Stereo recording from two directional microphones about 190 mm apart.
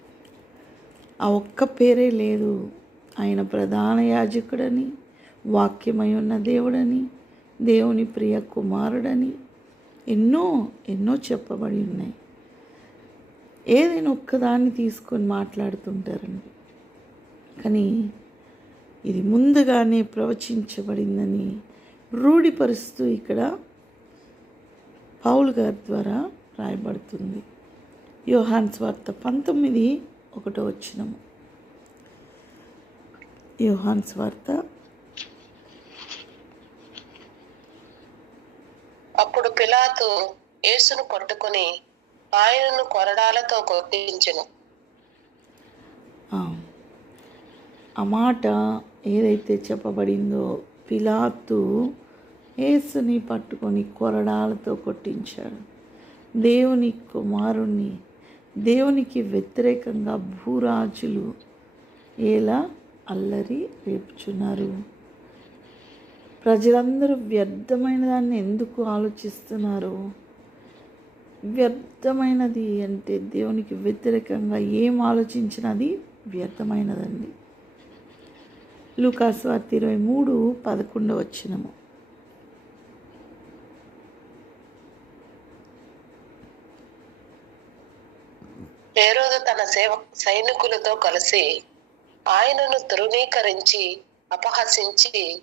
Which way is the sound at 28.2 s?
5° right (ahead or behind).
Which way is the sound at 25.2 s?
Centre (ahead or behind).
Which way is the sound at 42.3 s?
65° right (ahead or behind).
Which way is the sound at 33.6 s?
15° left (ahead or behind).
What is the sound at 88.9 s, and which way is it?
A woman's voice, 65° right (ahead or behind).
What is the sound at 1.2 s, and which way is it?
A woman's voice, centre (ahead or behind).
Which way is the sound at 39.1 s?
65° right (ahead or behind).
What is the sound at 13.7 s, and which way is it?
A woman's voice, 5° right (ahead or behind).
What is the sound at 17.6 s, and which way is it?
A woman's voice, 10° right (ahead or behind).